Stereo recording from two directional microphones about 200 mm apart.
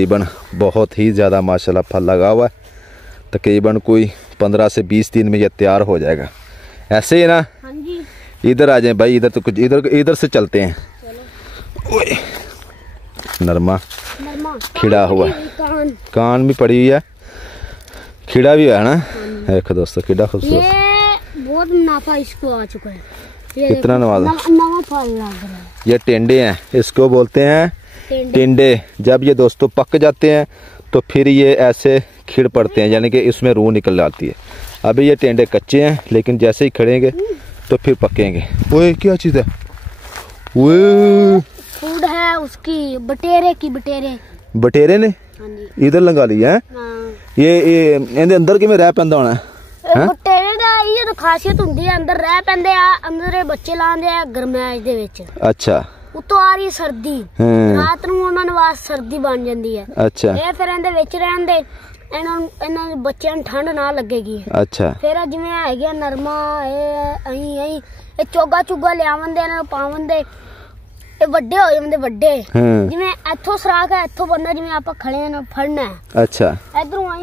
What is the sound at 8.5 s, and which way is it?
Speech, centre (ahead or behind).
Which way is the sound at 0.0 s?
Centre (ahead or behind).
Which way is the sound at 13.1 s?
20° left (ahead or behind).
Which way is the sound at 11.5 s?
35° left (ahead or behind).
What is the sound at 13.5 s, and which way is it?
Speech, centre (ahead or behind).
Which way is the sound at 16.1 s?
Centre (ahead or behind).